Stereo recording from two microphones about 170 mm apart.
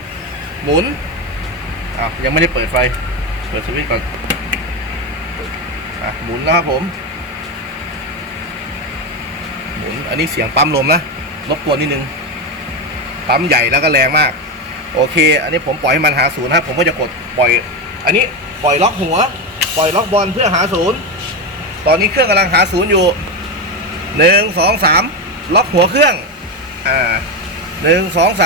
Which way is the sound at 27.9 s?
85° right.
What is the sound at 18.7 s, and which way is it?
Speech, 40° right (ahead or behind).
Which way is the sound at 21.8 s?
70° right (ahead or behind).